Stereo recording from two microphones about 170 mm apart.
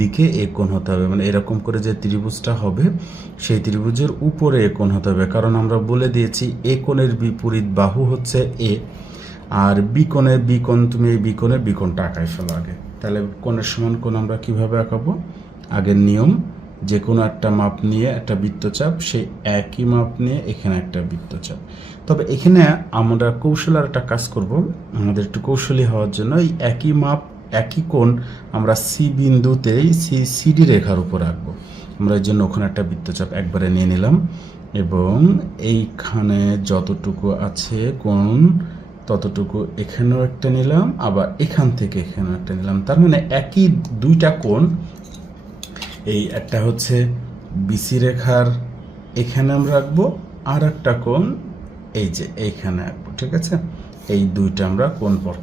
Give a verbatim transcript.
দিকে এ কোণ হতে হবে, মানে এরকম করে যে ত্রিভুজটা হবে সেই ত্রিভুজের উপরে এ কোণ হতে হবে। কারণ আমরা বলে দিয়েছি এ কোণের বিপরীত বাহু হচ্ছে এ, আর বি কোণে বি কোণ, তুমি এই বি কোণে বি কোণটা আঁকাই ফেলো আগে। তাহলে কোণের সমান কোণ আমরা কিভাবে আঁকাবো? আগের নিয়ম, যে কোনো একটা মাপ নিয়ে একটা বৃত্তচাপ, সেই একই মাপ নিয়ে এখানে একটা বৃত্তচাপ। তবে এখানে আমরা কৌশল আর একটা কাজ করব, আমাদের একটু কৌশলী হওয়ার জন্য এই একই মাপ একই কোণ আমরা সি বিন্দুতেই সি সিডি রেখার উপর রাখবো। আমরা এই জন্য ওখানে একটা বৃত্তচাপ একবারে নিয়ে নিলাম এবং এইখানে যতটুকু আছে কোণ ততটুকু এখানেও একটা নিলাম, আবার এখান থেকে এখানেও একটা নিলাম। তার মানে একই দুইটা কোণ, এই একটা হচ্ছে বিসি রেখার এখানে আমরা রাখবো, আর একটা কোণ এই যে এইখানে রাখবো। ঠিক আছে, এই দুইটা আমরা কোণ পর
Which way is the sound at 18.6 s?
30° right (ahead or behind).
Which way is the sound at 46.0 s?
15° right (ahead or behind).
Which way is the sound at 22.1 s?
25° right (ahead or behind).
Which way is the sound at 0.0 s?
15° right (ahead or behind).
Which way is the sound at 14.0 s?
25° right (ahead or behind).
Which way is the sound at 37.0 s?
25° right (ahead or behind).